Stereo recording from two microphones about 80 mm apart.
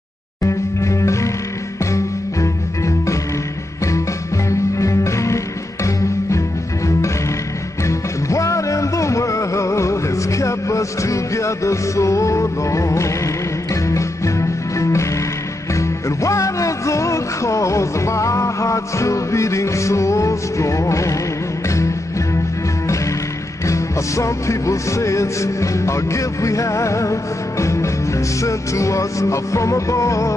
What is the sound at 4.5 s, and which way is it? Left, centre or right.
Music, left.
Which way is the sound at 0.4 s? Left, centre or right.
Left.